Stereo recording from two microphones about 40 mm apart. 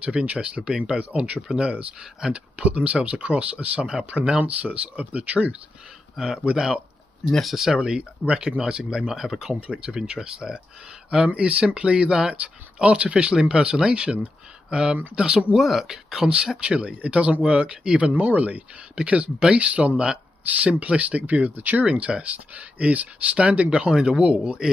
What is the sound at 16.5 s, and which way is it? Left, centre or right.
Speech, right.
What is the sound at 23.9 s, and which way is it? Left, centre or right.
Speech, centre.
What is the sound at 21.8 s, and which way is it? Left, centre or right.
Speech, right.